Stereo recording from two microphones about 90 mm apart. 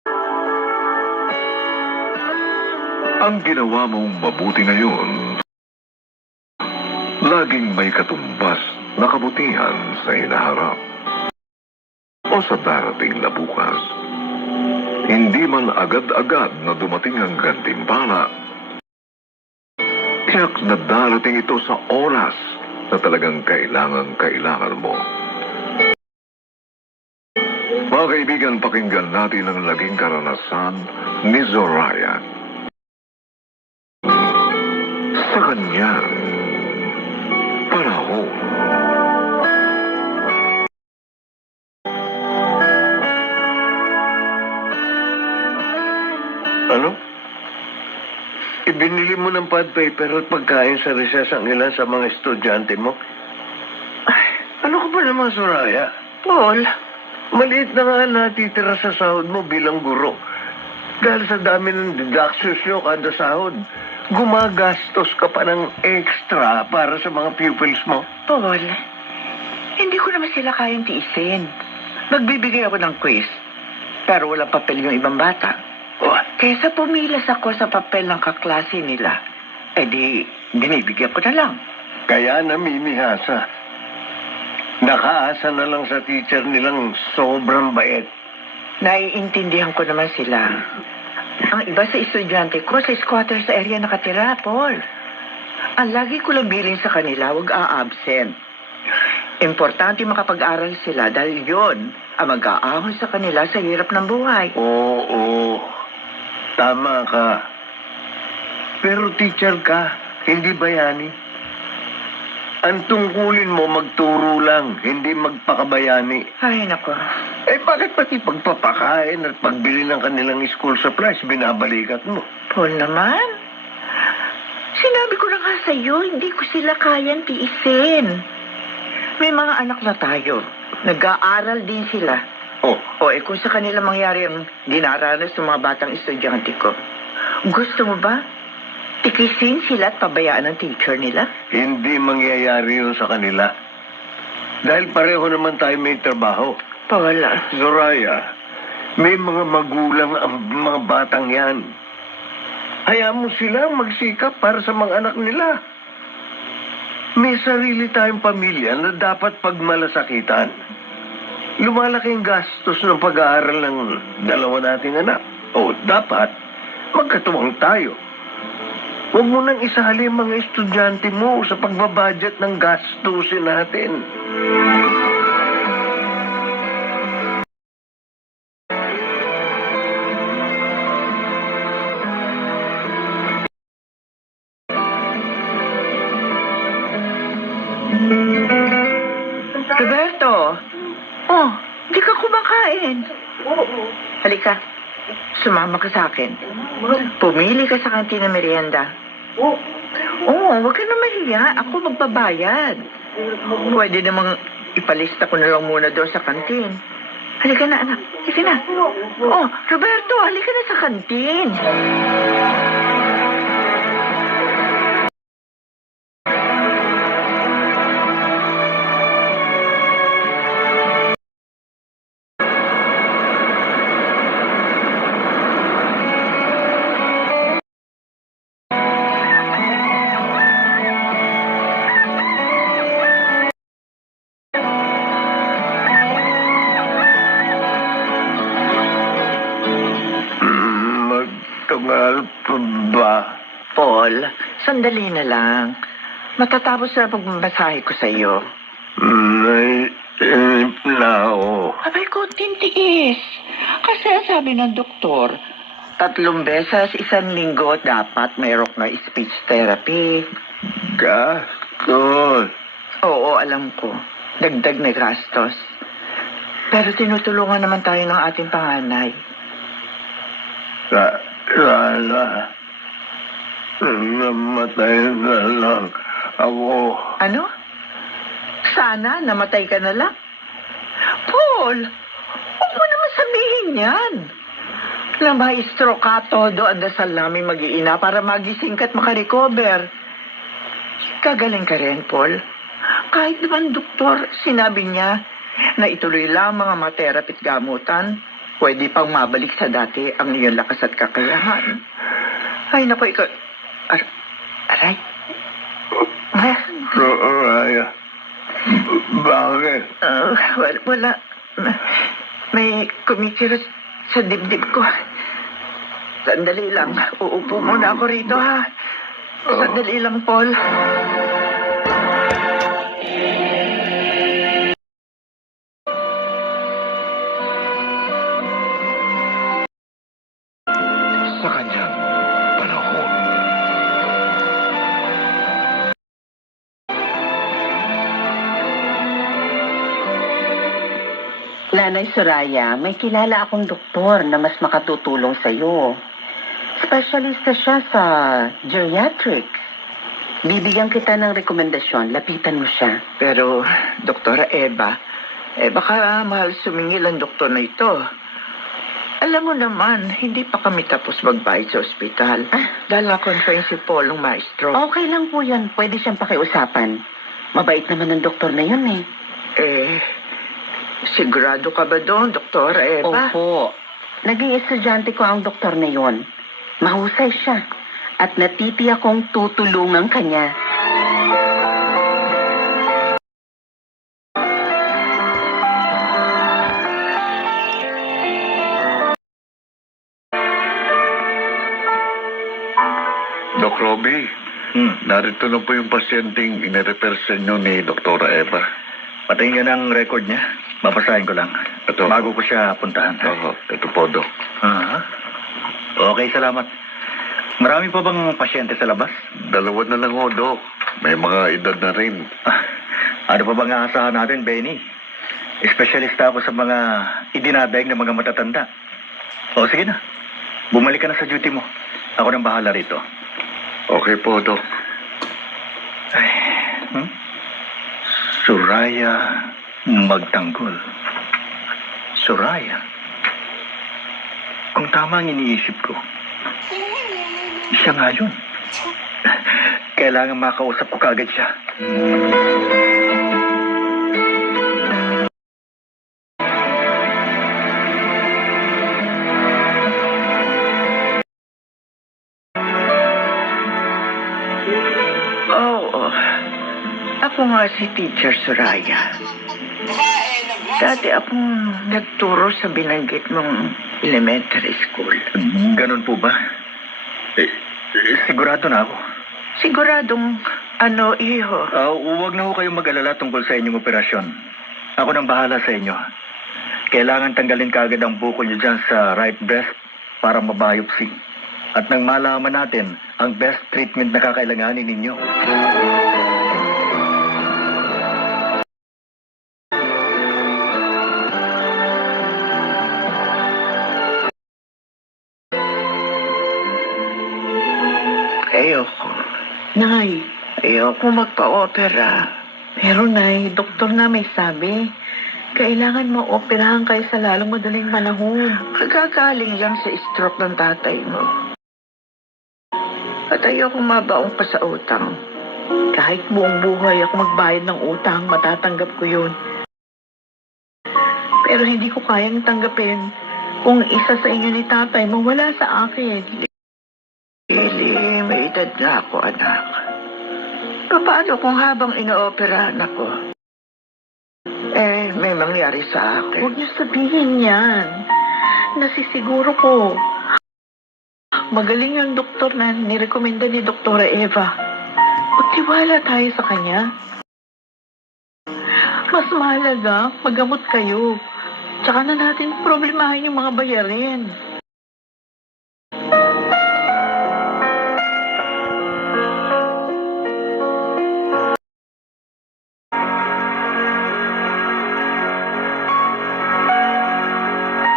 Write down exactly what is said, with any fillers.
Ang ginawa mong mabuti ngayon, laging may katumbas na kabutihan sa hinaharap o sa darating na bukas. Hindi man agad-agad na dumating ang gantimpala, tiyak na darating ito sa oras na talagang kailangan-kailangan mo. Mga kaibigan, pakinggan natin ang naging karanasan ni Zoraya sa kanyang panahon. Ano? Ibinili mo ng pad paper at pagkain sa recess ang ilan sa mga estudyante mo? Ay, ano ka ba naman, Soraya? Paul, maliit na nga natitira sa sahod mo bilang guro. Dahil sa dami ng deductions nyo kada sahod, gumagastos ka pa ng extra para sa mga pupils mo. Paul, hindi ko naman sila kayang tiisin. Magbibigay ako ng quiz, pero walang papel yung ibang bata. Kesa pumilas ako sa papel ng kaklase nila, eh di, binibigyan ko na lang. Kaya namimihasa. Nakaasa na lang sa teacher nilang sobrang bait. Naiintindihan ko naman sila. Ang iba sa estudyante ko sa squatter sa area nakatira, Paul. Ang lagi ko lang biling sa kanila, wag a-absent. Importante makapag-aral sila dahil yon ang mag-aahon sa kanila sa hirap ng buhay. Oo, oo. Tama ka. Pero teacher ka, hindi bayani. Ang tungkulin mo magturo lang, hindi magpakabayani. Ay, nako. Eh, bakit pati pagpapakain at pagbili ng kanilang school supplies, binabalikat mo? Paul naman. Sinabi ko na nga sa'yo, hindi ko sila kayang tiisin. May mga anak na tayo. Nag-aaral din sila. Oh. O, eh kung sa kanila mangyari ang dinaranas ng mga batang estudyante ko, gusto mo ba tikisin sila at pabayaan ng teacher nila? Hindi mangyayari yun sa kanila. Dahil pareho naman tayo may trabaho. Pawala. Zoraya, may mga magulang ang mga batang yan. Hayaan mo sila magsikap para sa mga anak nila. May sarili tayong pamilya na dapat pagmalasakitan. Lumalaki ang gastos ng pag-aaral ng dalawa nating anak. O dapat, magkatuwang tayo. Huwag mo nang isali ang mga estudyante mo sa pagbabudget ng gastusin natin. Roberto! Oh, di ka kumakain. Halika, sumama ka sa akin. Pumili ka sa kantin ng merienda. Oo, oh, huwag ka na mahiya. Ako magbabayad. Pwede namang ipalista ko na lang muna doon sa kantin. Halika na, anak. Halika na. Oh, Roberto, halika na sa kantin. Paul, sandali na lang. Matatapos na pagmasahe ko sa'yo. May inip na ako. Abay, konting tiis. Kasi ang sabi ng doktor, tatlong beses isang linggo dapat mayroon na speech therapy. Gastos. Oo, alam ko. Dagdag na gastos. Pero tinutulungan naman tayo ng ating panganay. Sa, Lala. Namatay na lang ako. Ano? Sana namatay ka na lang? Paul, huwag mo naman sabihin yan. Na maestro ka, todo ang dasal namin mag-iina para magising ka at makarecover. Kagaling ka rin, Paul. Kahit naman doktor, sinabi niya na ituloy lang mga ma-therapy at gamutan, pwede pang mabalik sa dati ang iyong lakas at kakayahan. Ay, naku, ikaw... Ar aray? Ah? Oo, Raya. Bakit? Uh, wala, wala. May kumikilos sa dibdib ko. Sandali lang. Uupo muna ako rito, ha? Sandali lang, Paul. Sa kanyang panahon. Nanay Soraya, may kilala akong doktor na mas makatutulong sa'yo. Specialista siya sa geriatrics. Bibigyan kita ng rekomendasyon, lapitan mo siya. Pero, Doktora Eva, eh baka mahal sumingil ang doktor na ito. Alam mo naman, hindi pa kami tapos magbayad sa ospital. Ah? Dahil na-conference si Paul ng maestro. Okay lang po yun. Pwede siyang pakiusapan. Mabait naman ang doktor na yun eh. Eh, sigurado ka ba doon, Doktora Eva? Opo. Naging estudyante ko ang doktor na yun. Mahusay siya. At natitiyak kong tutulungan kanya. Doc Robbie, hmm. narito na po yung pasyenteng inirefer sa inyo ni Doktora Eva. Patingin ang record niya. Babasahin ko lang. Ito. Bago ko siya puntahan. Oo, ito po, Doc. Uh-huh. Okay, salamat. Marami pa bang pasyente sa labas? Dalawa na lang ho, Doc. May mga edad na rin. Ah, ano pa bang aasahan natin, Benny? Espesyalista ako sa mga idinadaig ng mga matatanda. O, sige na. Bumalik ka na sa duty mo. Ako nang bahala rito. Okay po, Doc. Ay, hmm? Soraya Magtanggol. Soraya? Kung tama ang iniisip ko, siya nga yun. Kailangan makausap ko kaagad siya. Oo. Oh, ako nga si Teacher Soraya. Dati akong nagturo sa binanggit mong elementary school. Ganun po ba? Eh, eh, sigurado na ako. Siguradong ano, iho? Uh, huwag na ho kayong mag-alala tungkol sa inyong operasyon. Ako nang bahala sa inyo. Kailangan tanggalin kaagad ang buko niyo dyan sa right breast para mabiopsy. At nang malaman natin ang best treatment na kakailanganin ninyo. Ayoko. Nay, ayoko magpa-opera. Pero Nay, doktor na may sabi, kailangan mo operahan kayo sa lalong madaling panahon. Kagagaling lang sa stroke ng tatay mo. At ayoko mabaong pa sa utang. Kahit buong buhay ako magbayad ng utang, matatanggap ko yun. Pero hindi ko kayang tanggapin kung isa sa inyo ni tatay mawala sa akin. Lili, may edad na ako, anak. Paano kung habang ino-operahan ako? Eh, may mangyari sa akin. Huwag niyo sabihin yan. Nasisiguro ko. Magaling yung doktor na nirekomenda ni Doktora Eva. Magtiwala tayo sa kanya. Mas mahalaga, magamot kayo. Tsaka na natin problemahin yung mga bayarin.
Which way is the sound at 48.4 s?
30° left (ahead or behind).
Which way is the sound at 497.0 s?
40° left (ahead or behind).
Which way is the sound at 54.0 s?
30° left (ahead or behind).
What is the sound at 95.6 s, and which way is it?
Speech, 30° left (ahead or behind).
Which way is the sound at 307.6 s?
35° left (ahead or behind).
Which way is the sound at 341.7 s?
45° left (ahead or behind).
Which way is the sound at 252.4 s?
60° right (ahead or behind).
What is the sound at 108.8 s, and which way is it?
Speech, 35° left (ahead or behind).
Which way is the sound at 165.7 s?
30° left (ahead or behind).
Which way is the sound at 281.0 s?
35° left (ahead or behind).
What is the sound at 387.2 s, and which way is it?
Music, 5° left (ahead or behind).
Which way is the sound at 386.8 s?
20° left (ahead or behind).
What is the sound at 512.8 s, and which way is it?
Speech, 45° left (ahead or behind).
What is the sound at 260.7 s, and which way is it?
Speech, 40° left (ahead or behind).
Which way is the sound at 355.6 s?
40° left (ahead or behind).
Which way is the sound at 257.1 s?
25° left (ahead or behind).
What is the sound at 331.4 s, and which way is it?
Music, 50° left (ahead or behind).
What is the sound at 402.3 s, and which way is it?
A man's voice, 25° left (ahead or behind).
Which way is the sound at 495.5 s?
40° left (ahead or behind).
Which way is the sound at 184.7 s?
30° left (ahead or behind).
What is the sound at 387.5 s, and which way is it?
Music, 40° right (ahead or behind).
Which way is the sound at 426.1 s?
25° left (ahead or behind).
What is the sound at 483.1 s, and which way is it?
Radio, 45° left (ahead or behind).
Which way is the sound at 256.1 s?
5° right (ahead or behind).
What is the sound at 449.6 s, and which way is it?
Music, 25° left (ahead or behind).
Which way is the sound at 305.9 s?
35° left (ahead or behind).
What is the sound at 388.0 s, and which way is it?
Music, 90° right.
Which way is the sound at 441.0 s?
25° left (ahead or behind).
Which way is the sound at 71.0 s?
30° left (ahead or behind).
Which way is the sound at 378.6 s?
40° left (ahead or behind).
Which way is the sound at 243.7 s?
30° left (ahead or behind).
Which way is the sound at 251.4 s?
25° right (ahead or behind).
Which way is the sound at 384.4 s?
40° left (ahead or behind).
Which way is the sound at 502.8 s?
45° left (ahead or behind).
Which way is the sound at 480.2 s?
40° left (ahead or behind).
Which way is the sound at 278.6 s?
35° left (ahead or behind).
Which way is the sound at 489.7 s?
45° left (ahead or behind).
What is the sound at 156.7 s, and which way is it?
A man's voice, 30° left (ahead or behind).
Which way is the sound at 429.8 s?
30° left (ahead or behind).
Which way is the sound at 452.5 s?
25° left (ahead or behind).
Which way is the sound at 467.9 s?
25° left (ahead or behind).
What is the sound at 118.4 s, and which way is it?
Speech, 35° left (ahead or behind).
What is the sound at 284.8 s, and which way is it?
Speech, 35° left (ahead or behind).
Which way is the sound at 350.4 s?
40° left (ahead or behind).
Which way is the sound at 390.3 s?
20° left (ahead or behind).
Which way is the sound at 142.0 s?
35° left (ahead or behind).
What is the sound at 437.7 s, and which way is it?
Speech, 25° left (ahead or behind).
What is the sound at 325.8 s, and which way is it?
Music, 50° left (ahead or behind).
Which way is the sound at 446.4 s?
25° left (ahead or behind).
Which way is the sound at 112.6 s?
30° left (ahead or behind).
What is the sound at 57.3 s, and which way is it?
A man's voice, 30° left (ahead or behind).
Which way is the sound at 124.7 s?
35° left (ahead or behind).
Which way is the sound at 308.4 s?
35° left (ahead or behind).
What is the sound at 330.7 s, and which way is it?
Music, 50° left (ahead or behind).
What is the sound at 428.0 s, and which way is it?
Speech, 25° left (ahead or behind).